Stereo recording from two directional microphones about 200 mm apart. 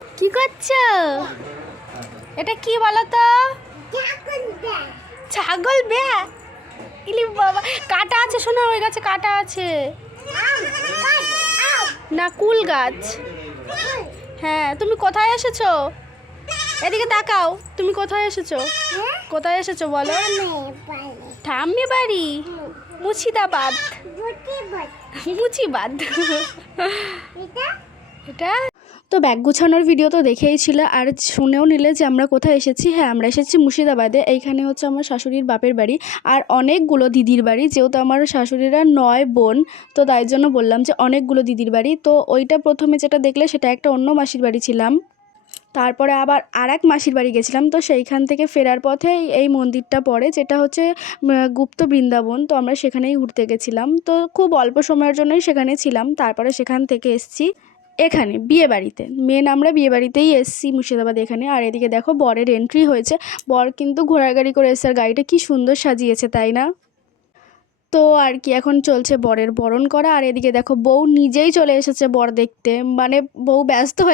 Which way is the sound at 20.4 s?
15° right (ahead or behind).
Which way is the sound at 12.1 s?
5° right (ahead or behind).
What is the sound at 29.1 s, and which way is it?
A woman's voice, 30° left (ahead or behind).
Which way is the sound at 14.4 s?
Centre (ahead or behind).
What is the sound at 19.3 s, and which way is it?
Speech, centre (ahead or behind).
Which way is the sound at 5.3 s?
Centre (ahead or behind).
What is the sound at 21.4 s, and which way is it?
Speech, 5° left (ahead or behind).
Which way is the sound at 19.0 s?
10° right (ahead or behind).